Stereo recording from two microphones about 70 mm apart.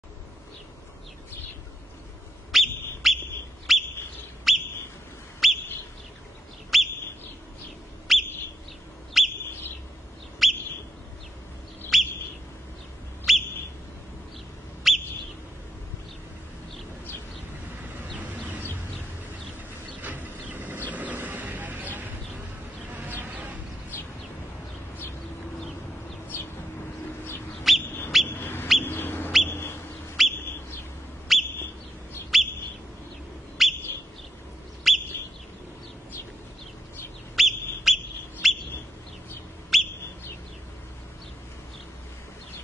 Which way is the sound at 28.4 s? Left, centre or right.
Left.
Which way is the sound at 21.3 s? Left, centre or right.
Right.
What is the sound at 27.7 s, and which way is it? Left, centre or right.
Bird, centre.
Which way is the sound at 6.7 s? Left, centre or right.
Centre.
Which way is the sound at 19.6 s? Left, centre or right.
Right.